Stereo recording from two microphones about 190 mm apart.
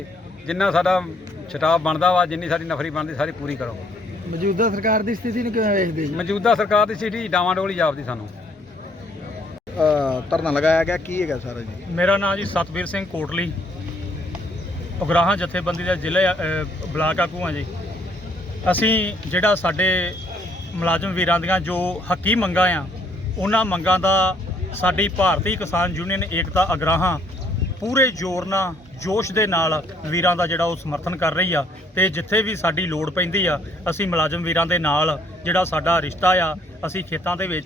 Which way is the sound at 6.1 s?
5° left (ahead or behind).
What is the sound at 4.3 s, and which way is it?
Speech, 45° right (ahead or behind).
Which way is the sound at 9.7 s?
5° left (ahead or behind).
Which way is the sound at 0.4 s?
5° left (ahead or behind).